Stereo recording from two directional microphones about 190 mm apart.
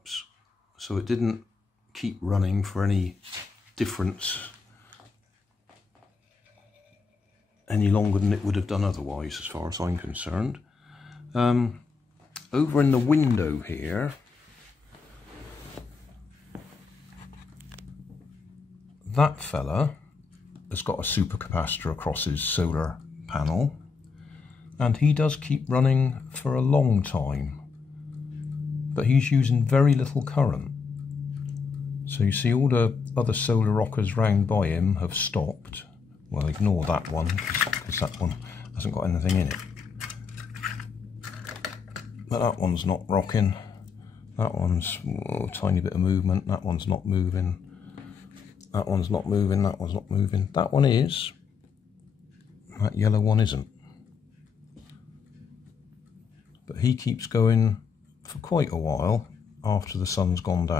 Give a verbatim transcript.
so it didn't keep running for any difference any longer than it would have done otherwise, as far as I'm concerned. Um, over in the window here, that fella has got a supercapacitor across his solar panel, and he does keep running for a long time, but he's using very little current. So you see all the other solar rockers round by him have stopped. Well, ignore that one, because that one hasn't got anything in it. But that one's not rocking. That one's oh, a tiny bit of movement. That one's not moving. That one's not moving. That one's not moving. That one is. That yellow one isn't. But he keeps going for quite a while after the sun's gone down.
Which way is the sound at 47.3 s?
10° left (ahead or behind).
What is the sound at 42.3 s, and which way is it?
Speech, 25° left (ahead or behind).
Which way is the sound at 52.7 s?
15° left (ahead or behind).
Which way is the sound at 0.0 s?
Centre (ahead or behind).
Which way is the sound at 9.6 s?
20° right (ahead or behind).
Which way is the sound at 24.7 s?
5° left (ahead or behind).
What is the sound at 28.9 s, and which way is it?
Speech, 5° left (ahead or behind).